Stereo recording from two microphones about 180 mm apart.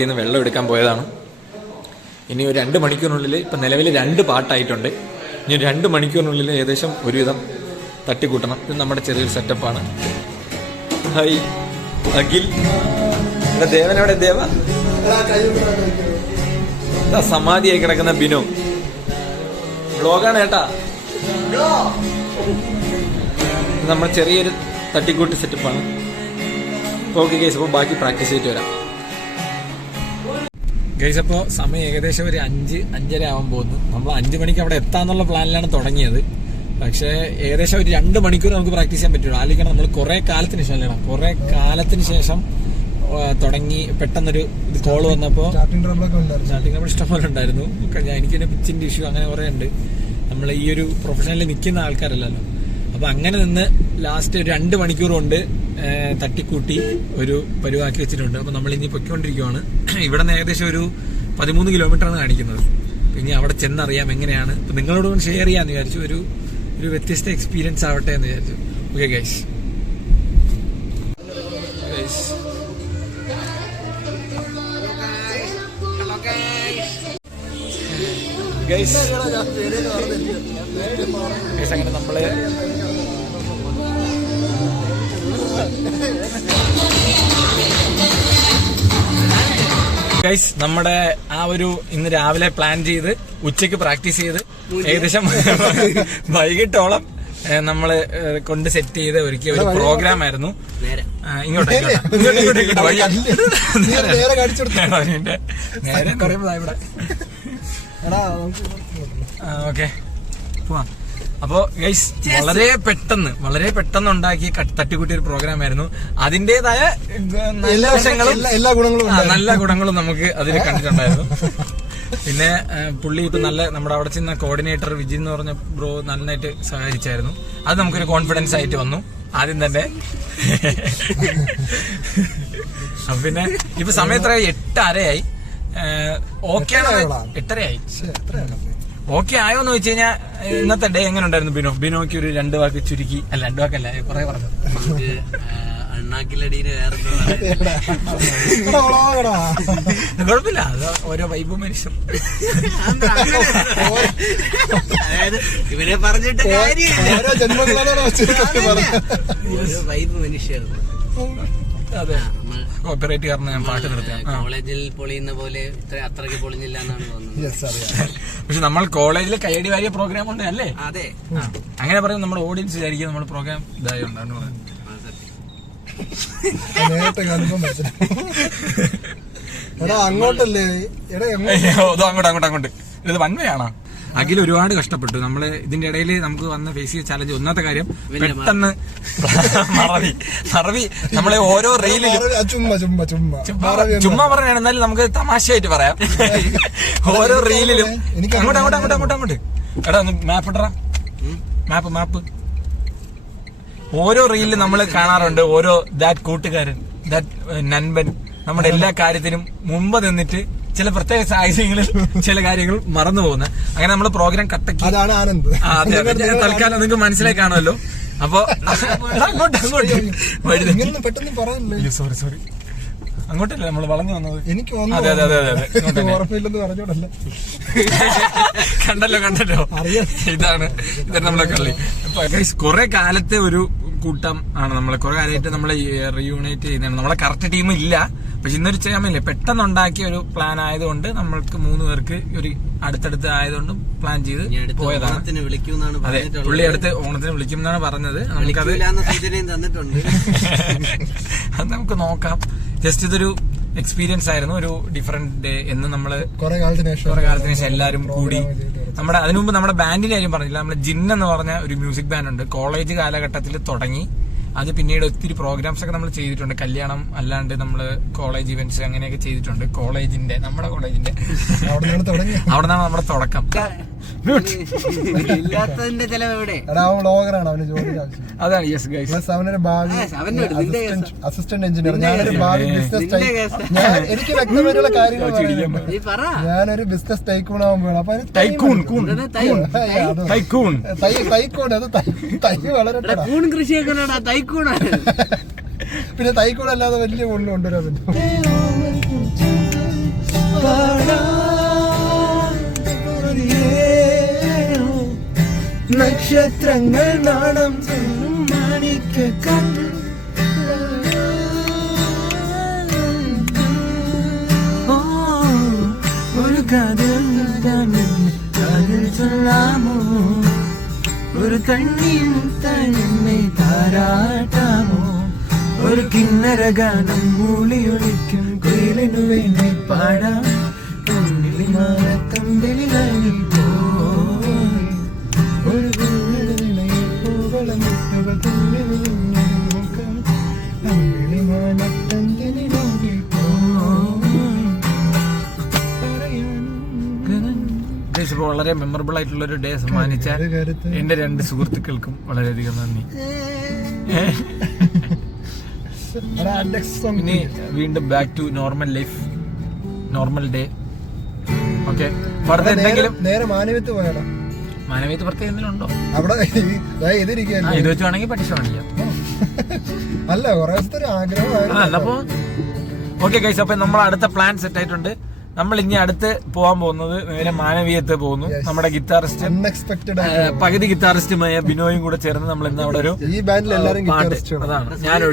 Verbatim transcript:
ഇന്ന് വെള്ളം എടുക്കാൻ പോയതാണ്. ഇനി ഒരു രണ്ട് മണിക്കൂറിനുള്ളിൽ ഇപ്പം നിലവിൽ രണ്ട് പാട്ടായിട്ടുണ്ട്. ഇനി രണ്ട് മണിക്കൂറിനുള്ളിൽ ഏകദേശം ഒരുവിധം തട്ടിക്കൂട്ടണം. ഇത് നമ്മുടെ ചെറിയൊരു സെറ്റപ്പാണ്. ഹായ് അഖിൽ, ദേവനവിടെ ദേവ, സമാധിയായി കിടക്കുന്ന ബിനു. വ്ളോഗാണ് ഏട്ടാ. നമ്മൾ ചെറിയൊരു തട്ടിക്കൂട്ടി സെറ്റപ്പാണ്. ഓക്കെ ഗൈസ്, അപ്പോൾ ബാക്കി പ്രാക്ടീസ് ചെയ്തിട്ട് വരാം ഗൈസ്. അപ്പോൾ സമയം ഏകദേശം ഒരു അഞ്ച് അഞ്ചര ആവാൻ പോകുന്നു. നമ്മൾ അഞ്ച് മണിക്ക് അവിടെ എത്താന്നുള്ള പ്ലാനിലാണ് തുടങ്ങിയത്. പക്ഷേ ഏകദേശം ഒരു രണ്ട് മണിക്കൂർ നമുക്ക് പ്രാക്ടീസ് ചെയ്യാൻ പറ്റുള്ളൂ. ആലോചിക്കണം, നമ്മൾ കുറെ കാലത്തിന് ശേഷം അല്ലേണം കുറെ കാലത്തിന് ശേഷം തുടങ്ങി പെട്ടെന്നൊരു ഇത് കോള് വന്നപ്പോൾ സ്റ്റാർട്ടിങ് ട്രബിൾ ഇഷ്ടംപോലെ ഉണ്ടായിരുന്നു. എനിക്കൊരു പിച്ചിന്റെ ഇഷ്യൂ അങ്ങനെ കുറെ ഉണ്ട്. നമ്മൾ ഈ ഒരു പ്രൊഫഷനിൽ നിൽക്കുന്ന ആൾക്കാരല്ലല്ലോ. അപ്പൊ അങ്ങനെ നിന്ന് ലാസ്റ്റ് രണ്ട് മണിക്കൂർ കൊണ്ട് തട്ടിക്കൂട്ടി ഒരു പരിവാക്കി വെച്ചിട്ടുണ്ട്. അപ്പൊ നമ്മൾ ഇനി പൊയ്ക്കൊണ്ടിരിക്കുവാണ്. ഇവിടെ നിന്ന് ഏകദേശം ഒരു പതിമൂന്ന് കിലോമീറ്റർ ആണ് കാണിക്കുന്നത്. ഇനി അവിടെ ചെന്നറിയാം എങ്ങനെയാണ്. ഇപ്പൊ നിങ്ങളോട് ഷെയർ ചെയ്യാന്ന് വിചാരിച്ചു. ഒരു ഒരു വ്യത്യസ്ത എക്സ്പീരിയൻസ് ആവട്ടെ എന്ന് വിചാരിച്ചു. ഓക്കെ ഗൈസ്, ഗൈസ് ഗൈസ് അങ്ങനെ നമ്മള് ഗൈസ് നമ്മുടെ ആ ഒരു ഇന്ന് രാവിലെ പ്ലാൻ ചെയ്ത് ഉച്ചയ്ക്ക് പ്രാക്ടീസ് ചെയ്ത് ഏകദേശം വൈകിട്ടോളം നമ്മള് കൊണ്ട് സെറ്റ് ചെയ്ത് ഒരുക്കിയ ഒരു പ്രോഗ്രാം ആയിരുന്നു. ഇങ്ങോട്ട് ഓക്കെ പോവാം. അപ്പോ ഗൈസ് വളരെ പെട്ടെന്ന് വളരെ പെട്ടെന്ന് ഉണ്ടാക്കിയ തട്ടിക്കൂട്ടിയ ഒരു പ്രോഗ്രാം ആയിരുന്നു. അതിന്റേതായ നല്ല വശങ്ങളും എല്ലാ ഗുണങ്ങളും നല്ല ഗുണങ്ങളും നമുക്ക് അതിൽ കണ്ടിട്ടുണ്ടായിരുന്നു. പിന്നെ പുള്ളി ഇപ്പൊ നല്ല നമ്മുടെ അവിടെ ചെന്ന കോർഡിനേറ്റർ വിജി എന്ന് പറഞ്ഞ ബ്രോ നന്നായിട്ട് സഹകരിച്ചായിരുന്നു. അത് നമുക്കൊരു കോൺഫിഡൻസ് ആയിട്ട് വന്നു ആദ്യം തന്നെ. അപ്പൊ പിന്നെ ഇപ്പൊ സമയത്ര എട്ടരയായി. ഓക്കെ ആണോ? എട്ടരയായി. ഓക്കെ ആയോ എന്ന് വെച്ച് കഴിഞ്ഞാൽ ഇന്നത്തെ ഡേ എങ്ങനെ ഉണ്ടായിരുന്നു ബിനോ? ബിനോയ്ക്ക് ഒരു രണ്ട് വാക്ക് ചുരുക്കി, അല്ല രണ്ട് വാക്കല്ല കുറെ പറഞ്ഞു. അണ്ണാക്കിലടീന് വേറെ കുഴപ്പമില്ല, അത് ഓരോ വൈബ് മനുഷ്യർ. ഇവനെ പറഞ്ഞിട്ട് വൈബ് മനുഷ്യർ. അതെ, കോപ്പറേറ്റ് കാരണം ഞാൻ പാട്ട് നിർത്തിയാണ്. കോളേജിൽ പൊളിയുന്ന പോലെ അത്രയ്ക്ക് പൊളിഞ്ഞില്ല എന്നാണ് തോന്നുന്നത്. പക്ഷെ നമ്മൾ കോളേജിൽ കൈയടി വാരിയ പ്രോഗ്രാം ഉണ്ട് അല്ലേ? അതെ, അങ്ങനെ പറയും നമ്മുടെ ഓഡിയൻസ് വിചാരിക്കും നമ്മൾ പ്രോഗ്രാം ഇതായി ഉണ്ടാകുന്നു. അങ്ങോട്ടല്ലേ അങ്ങോട്ട് അങ്ങോട്ട് അങ്ങോട്ട് ഇത് വൺവേ അഖിൽ ഒരുപാട് കഷ്ടപ്പെട്ടു. നമ്മള് ഇതിന്റെ ഇടയിൽ നമുക്ക് വന്ന ഫേസ് ചെയ്ത ചാലഞ്ച് ഒന്നാമത്തെ കാര്യം പെട്ടെന്ന് മറവി മറവി നമ്മളെ ഓരോ റീലിലും ചുമ്മാ പറഞ്ഞാണ്, എന്നാലും നമുക്ക് തമാശയായിട്ട് പറയാം. ഓരോ റീലിലും അങ്ങോട്ട് അങ്ങോട്ട് അങ്ങോട്ട് അങ്ങോട്ട് അങ്ങോട്ട് എടാ ഒന്ന് മാപ്പ് ഇടറാ, മാപ്പ് മാപ്പ് ഓരോ റീലിലും നമ്മൾ കാണാറുണ്ട് ഓരോ ദാറ്റ് കൂട്ടുകാരൻ, ദാറ്റ് നൻപൻ നമ്മുടെ എല്ലാ കാര്യത്തിനും മുമ്പ് നിന്നിട്ട് ചില പ്രത്യേക സാഹചര്യങ്ങളിൽ ചില കാര്യങ്ങൾ മറന്നു പോകുന്നത്. അങ്ങനെ നമ്മൾ പ്രോഗ്രാം കട്ടക്കി. അതാണ് ആനന്ദ്. അതെ അതെ, തൽക്കാലം നിങ്ങൾക്ക് മനസ്സിലായി കാണുമല്ലോ. അപ്പൊ അങ്ങോട്ട് അങ്ങോട്ട് പെട്ടെന്ന് പറയുന്നില്ല. സോറി സോറി, അങ്ങോട്ടല്ലേ നമ്മൾ വളഞ്ഞു വന്നത്. എനിക്ക് അതെ അതെ അതെ അതെ ഉറപ്പില്ലെന്ന് പറഞ്ഞോടല്ല. കണ്ടല്ലോ കണ്ടല്ലോ, ഇതാണ് ഇതാണ് നമ്മളെ കളി. കുറെ കാലത്തെ ഒരു കൂട്ടം ആണ് നമ്മളെ. കുറെ കാലമായിട്ട് നമ്മളെ റീയൂണൈറ്റ് ചെയ്യുന്നതാണ്. നമ്മളെ കറക്റ്റ് ടീം ഇല്ല, പക്ഷെ ഇന്നൊരു ചെയ്യാൻ പറ്റില്ല. പെട്ടെന്ന് ഉണ്ടാക്കിയ ഒരു പ്ലാൻ ആയതുകൊണ്ട് നമ്മൾക്ക് മൂന്ന് പേർക്ക് ഒരു അടുത്തടുത്ത് ആയതുകൊണ്ട് പ്ലാൻ ചെയ്ത് പോയതാണ്. അതെ, പുള്ളി അടുത്ത് ഓണത്തിന് വിളിക്കും എന്നാണ് പറഞ്ഞത്. നമുക്കത് അത് നമുക്ക് നോക്കാം. ജസ്റ്റ് ഇതൊരു എക്സ്പീരിയൻസ് ആയിരുന്നു, ഒരു ഡിഫറെന്റ് ഡേ എന്ന് നമ്മള് കുറെ കാലത്തിന് ശേഷം കുറെ കാലത്തിന് ശേഷം എല്ലാരും കൂടി. നമ്മുടെ അതിനു മുമ്പ് നമ്മുടെ ബാൻഡിന്റെ കാര്യം പറഞ്ഞില്ല. നമ്മുടെ ജിൻ എന്ന് പറഞ്ഞ ഒരു മ്യൂസിക് ബാൻഡ് ഉണ്ട്. കോളേജ് കാലഘട്ടത്തിൽ തുടങ്ങി. അത് പിന്നീട് ഒത്തിരി പ്രോഗ്രാംസ് ഒക്കെ നമ്മൾ ചെയ്തിട്ടുണ്ട്. കല്യാണം അല്ലാണ്ട് നമ്മള് കോളേജ് ഇവന്റ്സ് അങ്ങനെയൊക്കെ ചെയ്തിട്ടുണ്ട്. കോളേജിന്റെ നമ്മുടെ കോളേജിന്റെ അവിടെ നിന്നാണ് നമ്മുടെ തുടക്കം. ഇല്ലാത്തതിന്റെ ചെലവ് അതാണ്. Yes guys, assistant engineer. ഞാനൊരു ഭാവി ബിസിനസ് എനിക്ക് വ്യക്തമായിട്ടുള്ള കാര്യങ്ങൾ ഞാനൊരു ബിസിനസ് ടൈക്കൂൺ ആവുമ്പോഴാണ്. അപ്പൊ ടൈക്കൂൺ ടൈക്കൂൺ ടൈക്കൂൺ അത് തൈ വളരെ പിന്നെ തൈക്കൂൺ അല്ലാതെ വലിയ കൊണ്ട് കൊണ്ടുവരാൻ പറ്റും. നക്ഷത്രങ്ങൾ നാണം മാണിക്കക്കല്ല് ഒരു കാതൽ കാതൽ ചൊല്ലാമോ, ഒരു കണ്ണീർ തന്നെ താരാട്ടാമോ, ഒരു കിന്നര ഗാനം മൂളിയൊളിക്കും കുയിലിനു വേണ്ടി പാടാം. തമ്പിലായി ഒരു പൂകളമിട്ടുകൾ വളരെ മെമ്മറബിൾ ആയിട്ടുള്ള ഒരു ഡേ സമ്മാനിച്ച എന്റെ രണ്ട് സുഹൃത്തുക്കൾക്കും വളരെയധികം നന്ദി. ഇനി വീണ്ടും back to normal life, normal day. Okay, വെറുതെ എന്തെങ്കിലും നേരെ മാനവീയത്ത് പോയാലോ? മാനവീയത്ത് പ്രത്യേകം എന്തെങ്കിലും ഉണ്ടോ അവിടെ? ഇത് വെച്ച് വേണമെങ്കിൽ പട്ടിഷ കാണിക്കാം. അല്ല, കുറെ ദിവസത്തെ ഒരു ആഗ്രഹം. അപ്പൊ ഓക്കെ ഗൈസ്, അപ്പൊ നമ്മൾ അടുത്ത പ്ലാൻ സെറ്റ് ആയിട്ടുണ്ട്. നമ്മൾ ഇനി അടുത്ത് പോകാൻ പോകുന്നത് നേരെ മാനവീയത്ത് പോകുന്നു. നമ്മുടെ ഗിറ്റാറിസ്റ്റ് പകുതി ഗിറ്റാറിസ്റ്റുമായ ബിനോയും കൂടെ ചേർന്ന് നമ്മൾ ഇന്ന് അവിടെ ഒരു പാട്ട്, അതാണ് ഞാൻ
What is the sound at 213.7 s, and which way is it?
A man's voice, centre (ahead or behind).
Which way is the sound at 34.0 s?
5° right (ahead or behind).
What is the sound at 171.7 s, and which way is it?
Speech, 10° right (ahead or behind).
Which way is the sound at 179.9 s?
35° left (ahead or behind).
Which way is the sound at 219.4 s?
5° left (ahead or behind).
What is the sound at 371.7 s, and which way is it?
Speech, 5° left (ahead or behind).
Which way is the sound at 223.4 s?
5° left (ahead or behind).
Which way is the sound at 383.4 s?
25° right (ahead or behind).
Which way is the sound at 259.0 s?
10° right (ahead or behind).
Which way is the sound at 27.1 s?
10° left (ahead or behind).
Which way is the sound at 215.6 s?
5° right (ahead or behind).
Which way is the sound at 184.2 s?
15° right (ahead or behind).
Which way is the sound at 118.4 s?
40° left (ahead or behind).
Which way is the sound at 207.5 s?
Centre (ahead or behind).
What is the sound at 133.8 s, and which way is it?
A man's voice, centre (ahead or behind).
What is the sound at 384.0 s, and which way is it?
Speech, 10° left (ahead or behind).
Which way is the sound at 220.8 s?
50° left (ahead or behind).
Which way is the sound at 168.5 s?
10° right (ahead or behind).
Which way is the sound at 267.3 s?
Centre (ahead or behind).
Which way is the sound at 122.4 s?
Centre (ahead or behind).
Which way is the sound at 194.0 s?
5° right (ahead or behind).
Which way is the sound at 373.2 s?
5° left (ahead or behind).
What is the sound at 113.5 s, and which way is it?
A man's voice, 5° right (ahead or behind).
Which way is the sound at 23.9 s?
Centre (ahead or behind).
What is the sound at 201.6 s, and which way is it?
Speech, 10° right (ahead or behind).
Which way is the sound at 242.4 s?
10° right (ahead or behind).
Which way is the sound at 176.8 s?
10° left (ahead or behind).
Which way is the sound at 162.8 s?
5° right (ahead or behind).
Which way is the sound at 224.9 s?
Centre (ahead or behind).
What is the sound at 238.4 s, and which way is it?
Speech, 5° right (ahead or behind).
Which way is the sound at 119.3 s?
5° right (ahead or behind).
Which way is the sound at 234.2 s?
10° right (ahead or behind).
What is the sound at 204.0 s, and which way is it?
A man's voice, 10° right (ahead or behind).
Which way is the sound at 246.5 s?
5° right (ahead or behind).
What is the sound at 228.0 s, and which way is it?
Speech, centre (ahead or behind).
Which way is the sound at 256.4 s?
40° left (ahead or behind).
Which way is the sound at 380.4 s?
15° left (ahead or behind).